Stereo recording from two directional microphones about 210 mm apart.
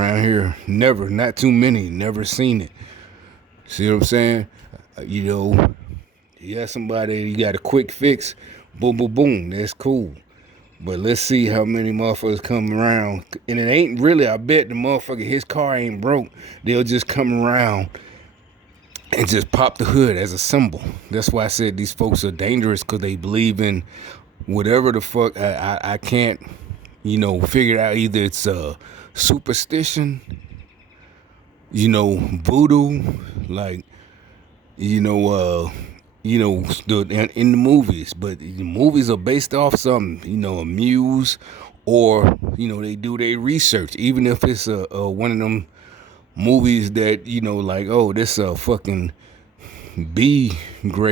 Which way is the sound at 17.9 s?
25° right (ahead or behind).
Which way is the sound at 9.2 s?
40° right (ahead or behind).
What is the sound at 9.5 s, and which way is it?
Speech, 30° right (ahead or behind).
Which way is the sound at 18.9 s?
30° right (ahead or behind).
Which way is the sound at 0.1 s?
30° right (ahead or behind).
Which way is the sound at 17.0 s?
35° right (ahead or behind).